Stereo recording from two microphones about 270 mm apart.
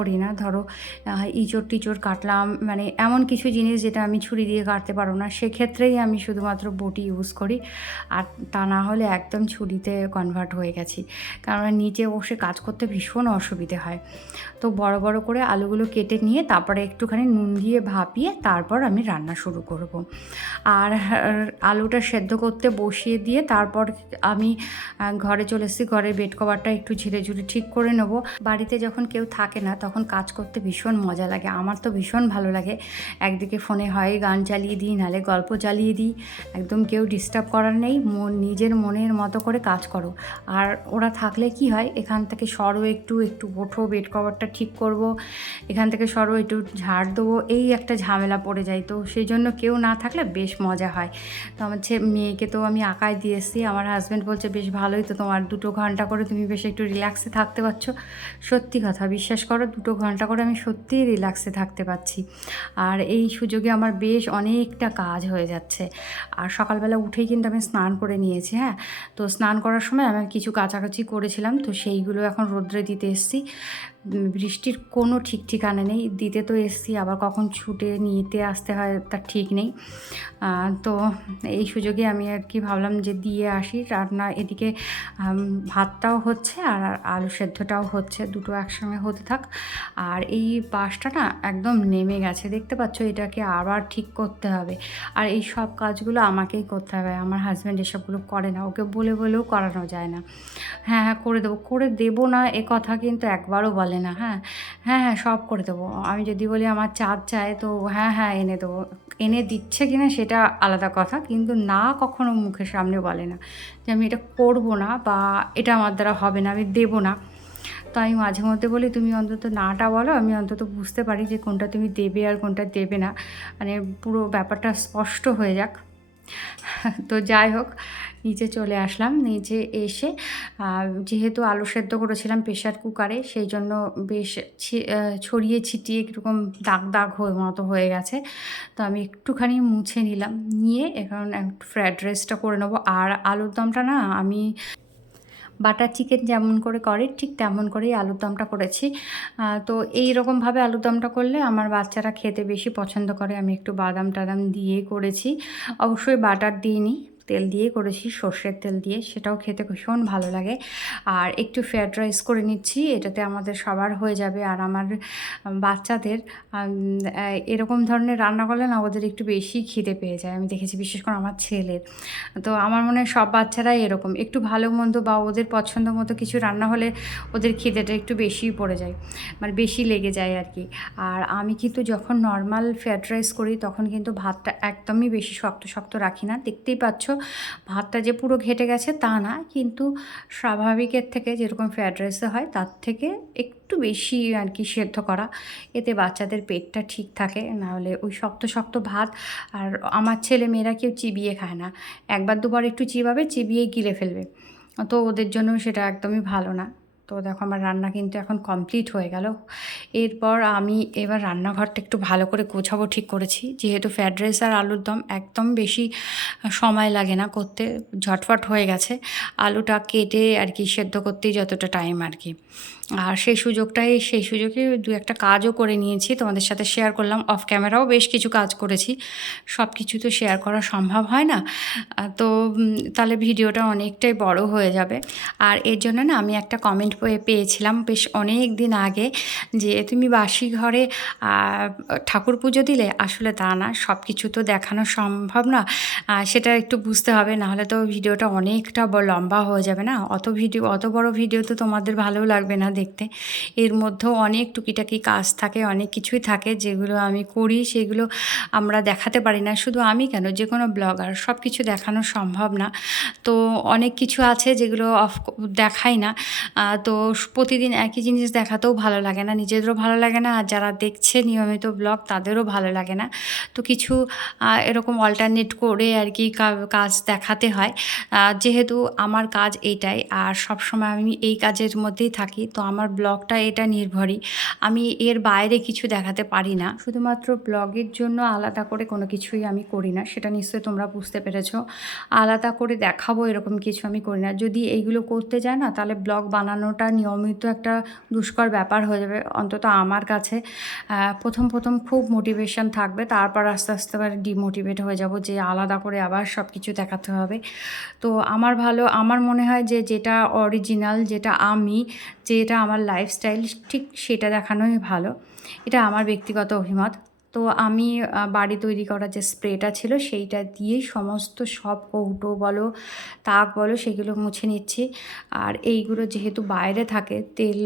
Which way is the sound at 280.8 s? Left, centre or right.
Centre.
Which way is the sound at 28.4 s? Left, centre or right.
Centre.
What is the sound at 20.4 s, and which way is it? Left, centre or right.
A woman's voice, centre.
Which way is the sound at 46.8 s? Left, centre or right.
Centre.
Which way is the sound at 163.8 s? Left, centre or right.
Centre.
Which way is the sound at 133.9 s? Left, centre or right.
Centre.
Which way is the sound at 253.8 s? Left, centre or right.
Centre.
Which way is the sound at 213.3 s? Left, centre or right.
Centre.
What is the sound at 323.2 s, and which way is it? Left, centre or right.
Speech, centre.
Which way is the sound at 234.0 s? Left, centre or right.
Centre.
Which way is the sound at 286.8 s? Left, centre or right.
Centre.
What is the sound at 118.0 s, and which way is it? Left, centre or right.
Speech, centre.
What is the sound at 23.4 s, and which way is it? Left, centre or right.
A woman's voice, centre.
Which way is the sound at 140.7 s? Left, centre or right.
Centre.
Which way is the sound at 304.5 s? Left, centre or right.
Centre.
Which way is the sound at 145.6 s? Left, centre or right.
Centre.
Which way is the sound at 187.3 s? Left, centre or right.
Centre.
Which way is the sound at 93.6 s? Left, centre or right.
Centre.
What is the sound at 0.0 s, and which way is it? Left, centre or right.
A woman's voice, centre.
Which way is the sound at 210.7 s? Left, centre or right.
Centre.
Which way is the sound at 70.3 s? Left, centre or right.
Centre.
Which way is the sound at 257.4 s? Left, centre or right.
Centre.